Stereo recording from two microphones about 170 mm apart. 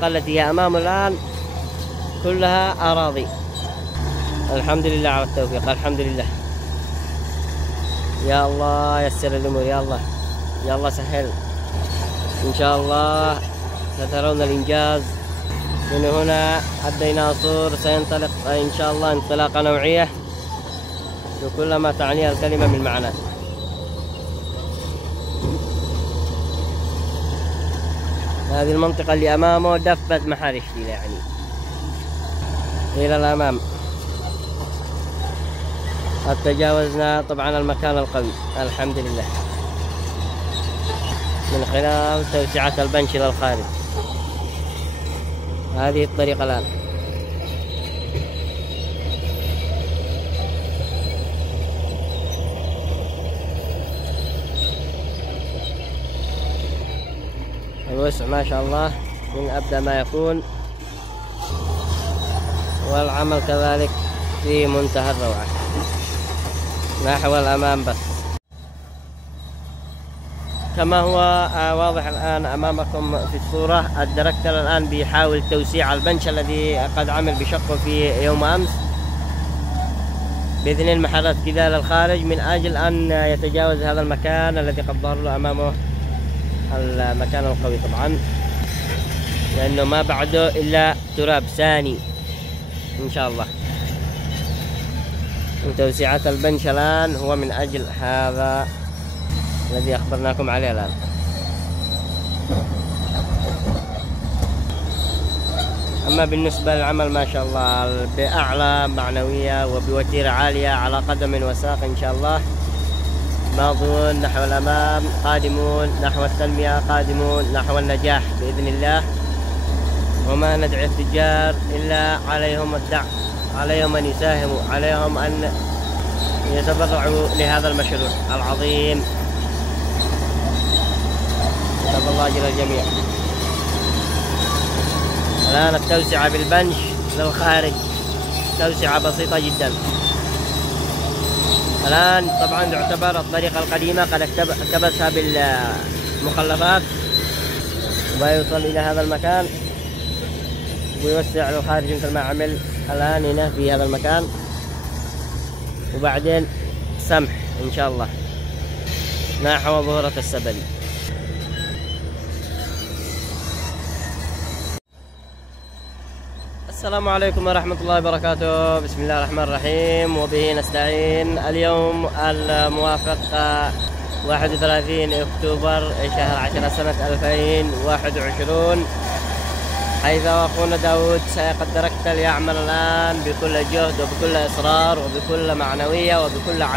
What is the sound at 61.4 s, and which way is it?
Vehicle, 30° right (ahead or behind).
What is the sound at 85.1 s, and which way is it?
A man's voice, 15° left (ahead or behind).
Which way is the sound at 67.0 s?
Centre (ahead or behind).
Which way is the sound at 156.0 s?
30° right (ahead or behind).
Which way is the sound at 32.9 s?
10° left (ahead or behind).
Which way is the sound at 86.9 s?
15° left (ahead or behind).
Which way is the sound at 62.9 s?
15° left (ahead or behind).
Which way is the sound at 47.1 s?
60° right (ahead or behind).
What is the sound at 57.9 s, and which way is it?
Speech, 15° left (ahead or behind).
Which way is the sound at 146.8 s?
90° left.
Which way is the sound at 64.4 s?
5° left (ahead or behind).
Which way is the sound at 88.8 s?
50° left (ahead or behind).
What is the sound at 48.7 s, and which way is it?
Vehicle, 65° right (ahead or behind).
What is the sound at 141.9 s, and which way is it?
Speech, centre (ahead or behind).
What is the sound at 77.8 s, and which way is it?
Speech, 10° right (ahead or behind).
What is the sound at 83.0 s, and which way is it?
Speech, 20° right (ahead or behind).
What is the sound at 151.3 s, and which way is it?
Speech, centre (ahead or behind).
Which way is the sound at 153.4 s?
35° left (ahead or behind).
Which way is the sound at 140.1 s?
30° left (ahead or behind).